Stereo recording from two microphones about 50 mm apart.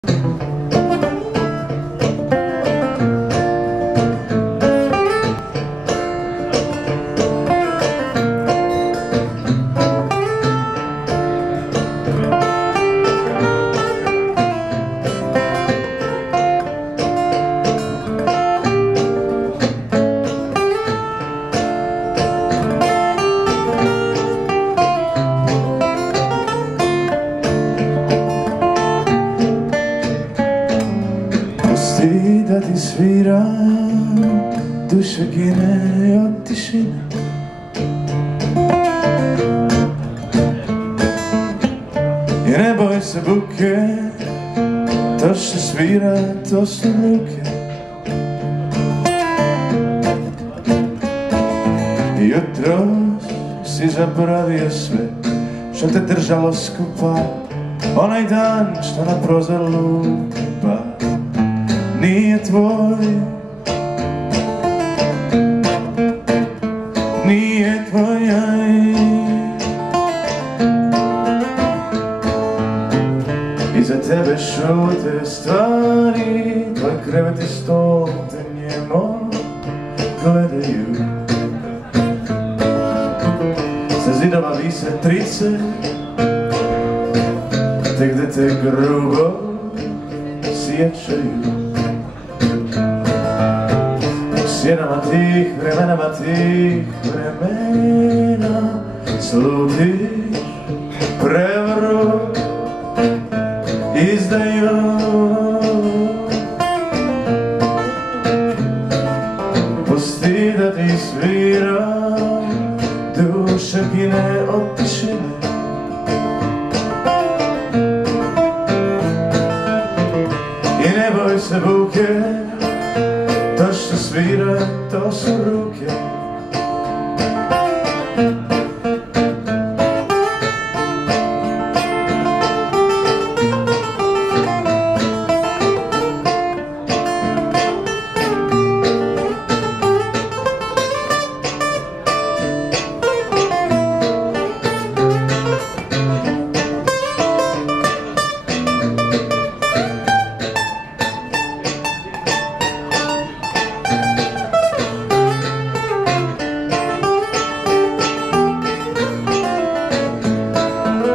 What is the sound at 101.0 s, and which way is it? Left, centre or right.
Music, centre.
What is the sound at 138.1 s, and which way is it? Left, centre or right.
Music, centre.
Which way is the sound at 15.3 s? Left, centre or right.
Centre.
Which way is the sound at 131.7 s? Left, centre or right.
Centre.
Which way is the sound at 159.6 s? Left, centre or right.
Centre.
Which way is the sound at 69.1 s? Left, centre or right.
Centre.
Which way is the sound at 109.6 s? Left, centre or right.
Centre.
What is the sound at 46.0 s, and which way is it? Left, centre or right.
Music, centre.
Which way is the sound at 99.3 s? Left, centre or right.
Centre.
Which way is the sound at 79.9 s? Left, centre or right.
Centre.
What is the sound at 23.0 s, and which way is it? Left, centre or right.
Music, centre.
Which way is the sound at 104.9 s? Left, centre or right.
Centre.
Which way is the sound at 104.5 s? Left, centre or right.
Centre.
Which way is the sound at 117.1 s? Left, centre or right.
Centre.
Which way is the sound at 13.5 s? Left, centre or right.
Centre.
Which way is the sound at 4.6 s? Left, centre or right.
Centre.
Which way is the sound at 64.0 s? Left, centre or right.
Centre.